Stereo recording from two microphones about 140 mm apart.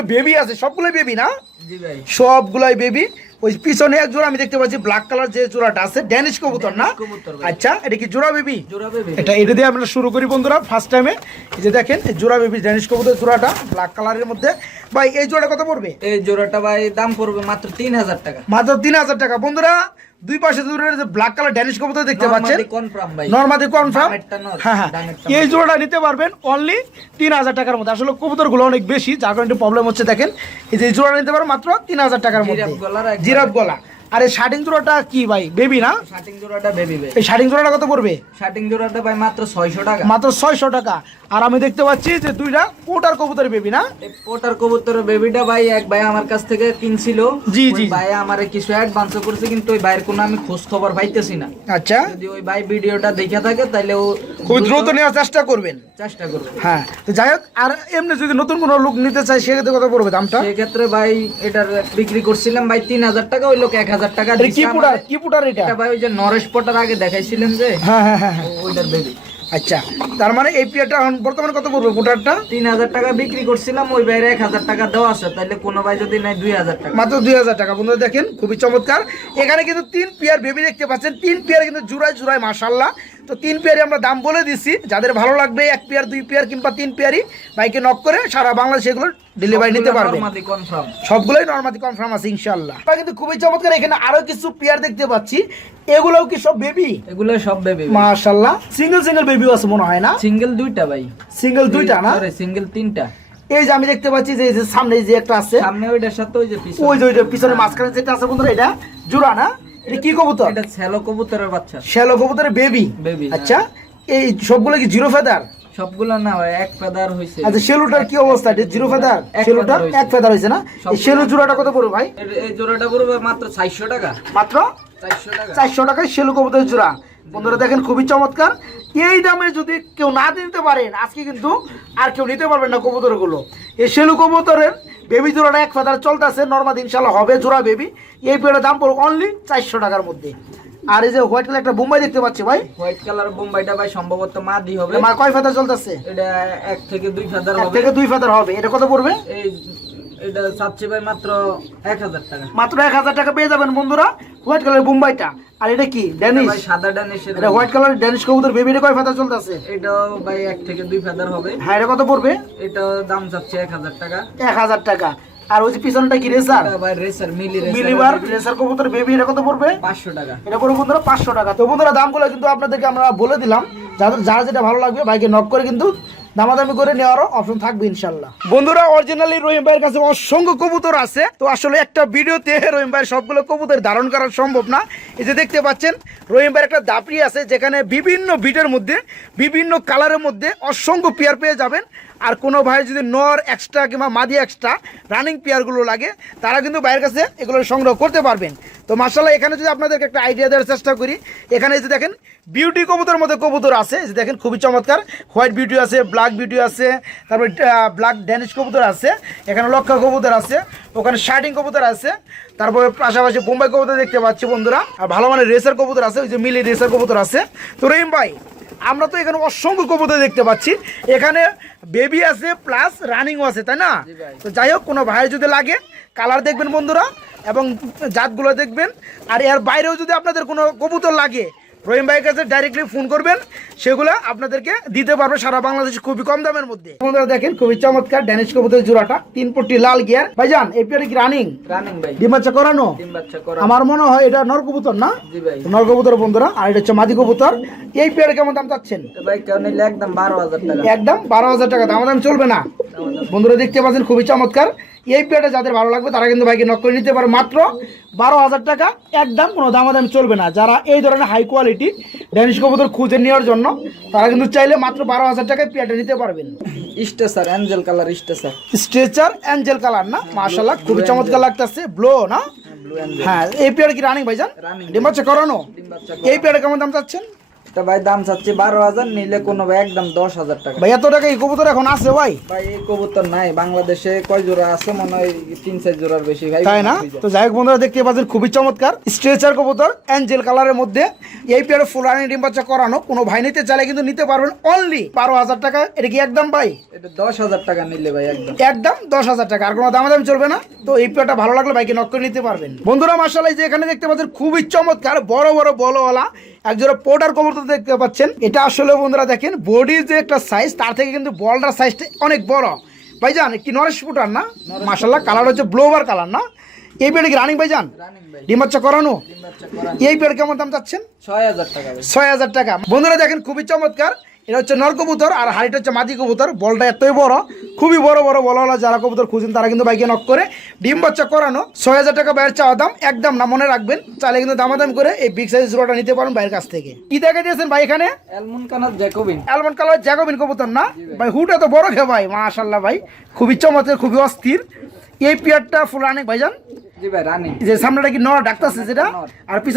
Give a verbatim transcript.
Baby আছে, সবগুলোই baby না? জি ভাই, সবগুলাই বেবি। ওই পিছনে এক জোড়া আমি দেখতে পাচ্ছি ব্ল্যাক কালার যে জোড়াটা আছে, ড্যানিশ কবুতর না? আচ্ছা, এটা কি জোড়া বেবি? জোড়া বেবি। এটা এটা দিয়ে আমরা শুরু করি বন্ধুরা ফার্স্ট টাইমে। এই যে দেখেন জোড়া বেবি ড্যানিশ কবুতর জোড়াটা ব্ল্যাক কালারের মধ্যে। ভাই এই জোড়া কত পড়বে? এই জোড়াটা ভাই দাম পড়বে মাত্র তিন হাজার টাকা। মাত্র তিন হাজার টাকা বন্ধুরা। দুই পাশে যে ব্ল্যাক কালার ড্যানিশ কবুতর দেখতে পাচ্ছেন, নরমাদি কনফার্ম। হ্যাঁ হ্যাঁ, এই জোড়াটা নিতে পারবেন অনলি তিন হাজার টাকার মধ্যে। আসলে কবুতরগুলো অনেক বেশি, যার কারণে প্রবলেম হচ্ছে। দেখেন এই যে জোড়াটা নিতে পারবেন মাত্র তিন হাজার টাকার মধ্যে, জিরাফ গলা। আর এই শার্টিং জোড়াটা কি ভাই? বেবি না? শার্টিং জোড়াটা বেবি ভাই। এই শার্টিং জোড়াটা কত পড়বে? শার্টিং জোড়াটা ভাই মাত্র ছয়শো টাকা। মাত্র ছয়শো টাকা। আর আমি দেখতে পাচ্ছি যে দুইটা পোটার কবুতর বেবি না? এই পোটার কবুতরের বেবিটা ভাই এক ভাই আমার কাছ থেকে কিনছিল। জি জি, ভাই আমারে কিছু অ্যাডভান্স করছে, কিন্তু ওই ভাইয়ের কোনো আমি খোঁজ খবর পাইতেছি না। আচ্ছা, যদি ওই ভাই ভিডিওটা দেখে থাকে তাহলে ও খুব দ্রুত নেওয়ার চেষ্টা করবেন। চেষ্টা করবেন, হ্যাঁ। তো যাই হোক, আর এমনি যদি নতুন কোনো লোক নিতে চায় সেক্ষেত্রে কত পড়বে দামটা? সেক্ষেত্রে ভাই এটার বিক্রি করছিলাম ভাই তিন হাজার টাকা, ওই লোক এক হাজার টাকা দিছে। কি পোটার? কি পোটার এটা? এটা ভাই ওই যে নরেশ পোটার আগে দেখাইছিলেন যে, হ্যাঁ হ্যাঁ হ্যাঁ, ওইটার বেবি। আচ্ছা, তার মানে এই পেয়ারটা বর্তমানে কত পড়বে? পোটারটা তিন হাজার টাকা বিক্রি করছিলাম, ওই বাইরে এক হাজার টাকা দেওয়া আছে, তাহলে কোনো ভাই যদি নাই দুই হাজার টাকা। মাত্র দুই হাজার টাকা বন্ধুরা। দেখেন খুবই চমৎকার। এখানে কিন্তু তিন পেয়ার বেবি দেখতে পাচ্ছেন, তিন পেয়ার কিন্তু জোড়ায় জোড়ায় মাশাআল্লাহ। তো তিন পেয়ারই আমরা দাম বলে দিচ্ছি, যাদের ভালো লাগবে এক পেয়ার দুই পেয়ার কিংবা তিন পেয়ারই বাইকে নক করে সারা বাংলাদেশে এগুলো ডেলিভারি নিতে পারবে। সবগুলোই নরমাদি কনফার্ম আছে ইনশাআল্লাহ। কিন্তু খুবই চমৎকার। এখানে আরো কিছু পেয়ার দেখতে পাচ্ছি, এগুলোও কি সব বেবি? এগুলো সব বেবি মাশাআল্লাহ। সিঙ্গেল সিঙ্গেল বেবিও আছে মনে হয় না? সিঙ্গেল দুইটা ভাই। সিঙ্গেল দুইটা না? আরে সিঙ্গেল তিনটা। এই যে আমি দেখতে পাচ্ছি যে সামনে যে একটা আছে, সামনে ওইটার সাথে ওই যে পিছনে, ওই যে ওইটা পিছনে মাঝখানে যেটা আছে বন্ধুরা, এটা জোড়া না? এটা কি কবুতর? এটা শ্যালো কবুতরের বাচ্চা। শ্যালো কবুতরের বেবি। বেবি। আচ্ছা, এই সবগুলো কি জিরো ফেদার? সবগুলো না ভাই, এক ফেদার হইছে। আচ্ছা, শেলুটার কি অবস্থা? এটা জিরো ফেদার? শেলুটা এক ফেদার হইছে না? এই শেলু জোড়াটা কত পড়বে ভাই? এই জোড়াটা পড়বে মাত্র চারশো টাকা। মাত্র চারশো টাকা। চারশো টাকায় শেলু কবুতরের জোড়া। বন্ধুরা দেখেন খুবই চমৎকার। এই দামে যদি কেউ না দিতে পারেন আজকে কিন্তু আর কেউ নিতে পারবেন না কবুতরগুলো। এই শেলু কবুতরের বেবি জোড়াটা এক ফেদার চলতেছে, নরমাল ইনশাআল্লাহ হবে জোড়া বেবি। এই পেয়ারের দাম পড়বে অনলি চারশো টাকার মধ্যে। আর এই যে হোয়াইট কালার একটা বোম্বাই দেখতে পাচ্ছি ভাই, হোয়াইট কালার বোম্বাইটা ভাই সম্ভবত মাদি হবে। মা কয় ফেদার চলতেছে? এটা এক থেকে দুই ফেদার হবে। এক থেকে দুই ফেদার হবে। এটা কত পড়বে? এই এটা চাচ্ছি ভাই মাত্র এক হাজার টাকা। মাত্র এক হাজার টাকা পেয়ে যাবেন বন্ধুরা হোয়াইট কালার বোম্বাইটা। আর এটা কি? ড্যানিশ। ভাই সাদা ড্যানিশ। এটা হোয়াইট কালার ড্যানিশ কবুতর বেবিটা কয় ফেদার চলতেছে? এটা ভাই এক থেকে দুই ফেদার হবে। হ্যাঁ, এটা কত পড়বে? এটা দাম চাচ্ছে এক হাজার টাকা। এক হাজার টাকা। আর ওই যে পিছনটা কি রেসার? এটা ভাই রেসার, মিলি রেসার। মিলিবার রেসার কবুতর বেবি, এটা কত পড়বে? পাঁচশো টাকা। এটা পড়বে বন্ধুরা পাঁচশো টাকা। তো বন্ধুরা দামগুলো কিন্তু আপনাদেরকে আমরা বলে দিলাম, যাদের যারা যেটা ভালো লাগবে বাইকে নক করে কিন্তু দামাদামি করে নেওয়ারও অপশন থাকবে ইনশাল্লাহ। বন্ধুরা অরিজিনালি রহিম ভাইয়ের কাছে অসংখ্য কবুতর আছে, তো আসলে একটা ভিডিওতে রহিম ভাইয়ের সবগুলো কবুতর ধারণ করা সম্ভব না। এই যে দেখতে পাচ্ছেন রহিম ভাইয়ের একটা দাপড়ি আছে, যেখানে বিভিন্ন বিটের মধ্যে বিভিন্ন কালারের মধ্যে অসংখ্য পেয়ার পেয়ে যাবেন। আর কোনো ভাই যদি নর এক্সট্রা কিংবা মাদি এক্সট্রা রানিং পেয়ারগুলো লাগে, তারা কিন্তু ভাইয়ের কাছে এগুলো সংগ্রহ করতে পারবেন। তো মাশাআল্লাহ এখানে যদি আপনাদেরকে একটা আইডিয়া দেওয়ার চেষ্টা করি, এখানে যে দেখেন বিউটি কবুতরের মধ্যে কবুতর আছে, যে দেখেন খুবই চমৎকার হোয়াইট বিউটি আছে, ব্ল্যাক বিউটি আছে, তারপরে ব্ল্যাক ড্যানিশ কবুতর আছে, এখানে লক্ষা কবুতর আছে, ওখানে শার্টিং কবুতর আছে, তারপরে পাশাপাশি বোম্বাই কবুতর দেখতে পাচ্ছি বন্ধুরা। আর ভালো মানের রেসার কবুতর আছে, ওই যে মিলি রেসার কবুতর আছে। তো রহিম ভাই আমরা তো এখানে অসংখ্য কবুতর দেখতে পাচ্ছি, এখানে বেবি আছে প্লাস রানিংও আছে, তাই না? তো যাই হোক কোনো ভাই যদি লাগে কালার দেখবেন বন্ধুরা এবং জাতগুলো দেখবেন। আর এর বাইরেও যদি আপনাদের কোনো কবুতর লাগে রহিম ভাইয়ের কাছে ডাইরেক্টলি ফোন করবেন, সেগুলো আপনাদেরকে দিতে পারবে সারা বাংলাদেশে খুবই কম দামের মধ্যে। বন্ধুরা দেখেন খুবই চমৎকার ড্যানিশ কবুতরের জোড়াটা, তিন পট্টি লাল গিয়ার। ভাইজান এই পেয়ারে কি রানিং? রানিং ভাই, ডিম বাচ্চা করানো? ডিম বাচ্চা করানো। আমার মনে হয় এটা নর কবুতর না? জি ভাই নর কবুতর বন্ধুরা, আর এটা হচ্ছে মাদি কবুতর। এই পেয়ারে কেমন দাম চাচ্ছেন ভাই? কেউ নিলে একদম বারো হাজার টাকা। একদম বারো হাজার টাকা দাম, দাম চলবে না বন্ধুরা। দেখতে পাচ্ছেন খুবই চমৎকার, এই পেয়ারটা যাদের ভালো লাগবে তারা কিন্তু ভাইকে নক করে নিতে পারে মাত্র বারো হাজার টাকা একদম, কোনো দামাদামি চলবে না। যারা এই ধরনের হাই কোয়ালিটি ড্যানিশ কবুতর খুঁজে নেওয়ার জন্য তারা কিন্তু চাইলে মাত্র বারো হাজার টাকায় পেয়ারটা নিতে পারবেন। Stretcher Angel colour, stretcher stretcher Angel colour না? মাশাআল্লাহ খুবই চমৎকার লাগতেছে, ব্লু না? হ্যাঁ এই পেয়ার কি রানিং ভাইজান? ডিম বাচ্চা করানো? এই পেয়ারে কেমন দাম চাচ্ছেন? ভাই দাম চাচ্ছি বারো হাজার, নিলে কোনো ভাই একদম দশ হাজার টাকা। ভাই এত টাকা এই কবুতর এখন আছে ভাই? ভাই এই কবুতর নাই বাংলাদেশে, কয় জোড়া আছে মনে হয় তিন চার জোড়ার বেশি ভাই, তাই না? তো যাই হোক বন্ধুরা দেখতে পাচ্ছেন খুবই চমৎকার স্ট্রেচার কবুতর অ্যাঞ্জেল কালারের মধ্যে, এই পেয়ারে ফুল রানিং ডিম বাচ্চা করানো। কোনো ভাই নিতে চাইলে কিন্তু নিতে পারবেন অনলি বারো হাজার টাকা। এটা কি একদম ভাই? এটা দশ হাজার টাকা নিলে ভাই একদম একদম দশ হাজার টাকা, আর কোনো দামাদামি চলবে না। তো এই পেয়ারটা ভালো লাগলে ভাইকে নক করে নিতে পারবেন বন্ধুরা। মাশাআল্লাহ যে এখানে দেখতে পাচ্ছেন খুবই চমৎকার বড় বড় বলওয়ালা একজোড়া পোটার কবুতর দেখতে পাচ্ছেন। এটা আসলে বন্ধুরা দেখেন বডি যে একটা সাইজ, তার থেকে কিন্তু বলটার সাইজটা অনেক বড়। ভাইজান কি নরেশ পোটার না? মাশাআল্লাহ কালার হচ্ছে ব্লোভার কালার না? এই পেয়ারে কি রানিং ভাইজান? ডিম বাচ্চা করানো? এই পেয়ারে কেমন দাম চাচ্ছেন? ছয় হাজার টাকা। ছয় হাজার টাকা বন্ধুরা দেখেন খুবই চমৎকার। এটা হচ্ছে নর কবুতর আর হাড়িটা হচ্ছে মাদি কবুতর। বলটা এতই বড়, খুবই বড় বড় বলওয়ালা যারা কবুতর খুঁজেন তারা কিন্তু বাইকে নক করে ডিম বাচ্চা করানো। ছয় হাজার টাকা বাইরের চাওয়া দাম একদম না, মনে রাখবেন। চাইলে কিন্তু দামাদাম করে এই বিগ সাইজ জোড়াটা নিতে পারেন বাইরের কাছ থেকে। কি দেখে দিয়েছেন ভাই এখানে? Almond colour Jacobin. Almond colour Jacobin কবুতর না ভাই? হুটা তো বড় খে ভাই, মাশাআল্লাহ ভাই খুবই চমৎকার, খুবই অস্থির। এই পেয়ারটা ফুল রানিং ভাইজান? জি ভাই রানিং। যে সামনেটা কি নর ডাকতেছে যেটা, আর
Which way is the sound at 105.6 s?
5° right (ahead or behind).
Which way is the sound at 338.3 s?
40° right (ahead or behind).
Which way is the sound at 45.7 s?
Centre (ahead or behind).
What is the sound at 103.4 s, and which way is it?
Speech, 20° left (ahead or behind).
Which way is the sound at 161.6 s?
10° left (ahead or behind).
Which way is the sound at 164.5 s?
5° left (ahead or behind).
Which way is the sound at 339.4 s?
5° left (ahead or behind).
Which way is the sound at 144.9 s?
30° left (ahead or behind).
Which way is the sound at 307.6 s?
20° left (ahead or behind).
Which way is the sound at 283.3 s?
55° right (ahead or behind).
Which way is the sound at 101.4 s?
30° left (ahead or behind).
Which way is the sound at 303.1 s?
10° right (ahead or behind).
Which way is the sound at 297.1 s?
45° right (ahead or behind).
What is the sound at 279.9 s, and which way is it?
Speech, 40° right (ahead or behind).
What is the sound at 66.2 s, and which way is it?
Speech, 5° right (ahead or behind).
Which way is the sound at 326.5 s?
10° left (ahead or behind).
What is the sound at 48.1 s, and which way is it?
Speech, 10° right (ahead or behind).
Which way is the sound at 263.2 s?
15° left (ahead or behind).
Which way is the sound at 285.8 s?
50° right (ahead or behind).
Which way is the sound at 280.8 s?
Centre (ahead or behind).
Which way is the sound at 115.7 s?
10° right (ahead or behind).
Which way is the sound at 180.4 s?
30° left (ahead or behind).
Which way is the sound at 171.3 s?
15° left (ahead or behind).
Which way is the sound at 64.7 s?
40° left (ahead or behind).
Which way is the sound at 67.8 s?
30° left (ahead or behind).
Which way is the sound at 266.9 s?
50° right (ahead or behind).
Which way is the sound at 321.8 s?
5° left (ahead or behind).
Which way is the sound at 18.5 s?
15° left (ahead or behind).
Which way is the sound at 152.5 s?
15° left (ahead or behind).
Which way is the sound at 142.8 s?
10° right (ahead or behind).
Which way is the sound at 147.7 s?
10° left (ahead or behind).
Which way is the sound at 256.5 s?
5° left (ahead or behind).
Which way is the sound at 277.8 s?
40° right (ahead or behind).